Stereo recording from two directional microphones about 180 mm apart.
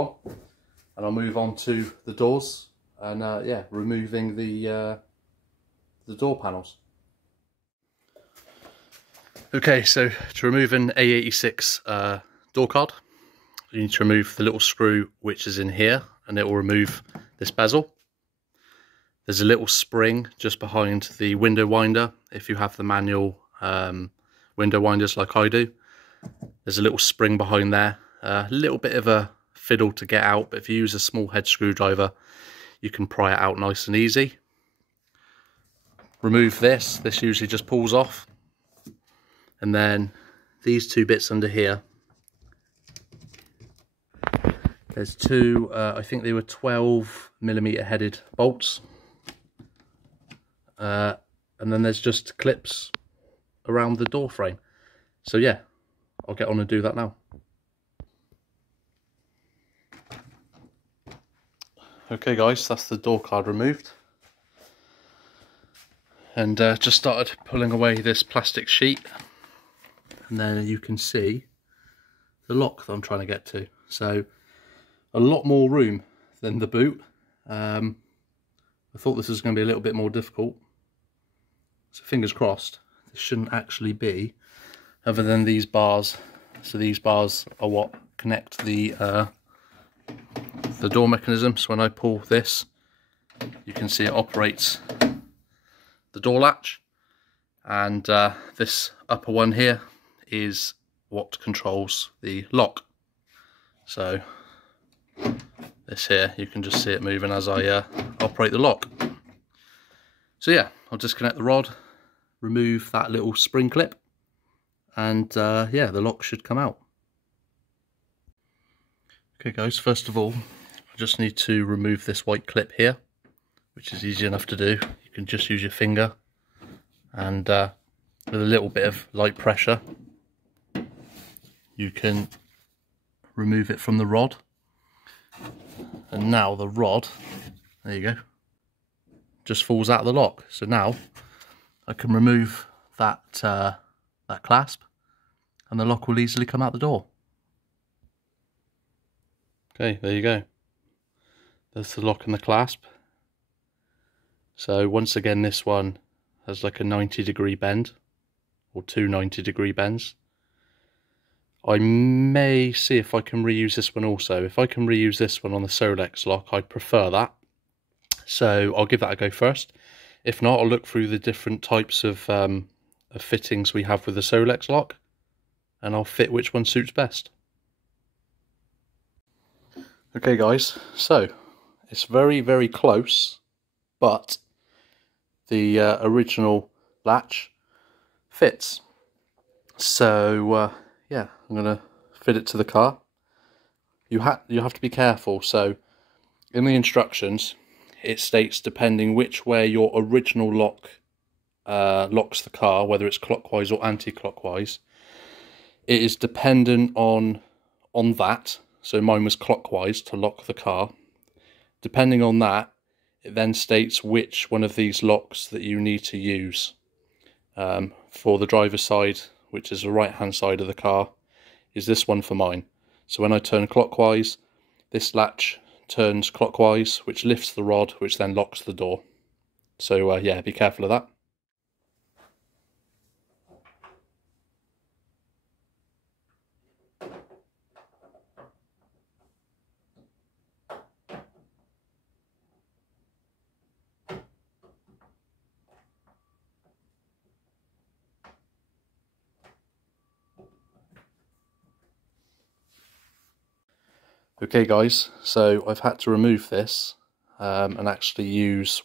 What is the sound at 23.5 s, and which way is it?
Speech, centre (ahead or behind).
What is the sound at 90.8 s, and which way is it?
Speech, 5° left (ahead or behind).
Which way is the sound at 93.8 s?
5° left (ahead or behind).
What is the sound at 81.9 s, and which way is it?
Speech, 15° left (ahead or behind).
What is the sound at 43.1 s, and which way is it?
Dog, 45° left (ahead or behind).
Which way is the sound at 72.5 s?
15° left (ahead or behind).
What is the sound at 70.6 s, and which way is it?
Speech, 20° left (ahead or behind).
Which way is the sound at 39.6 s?
Centre (ahead or behind).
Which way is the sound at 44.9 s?
15° left (ahead or behind).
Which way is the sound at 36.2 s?
5° right (ahead or behind).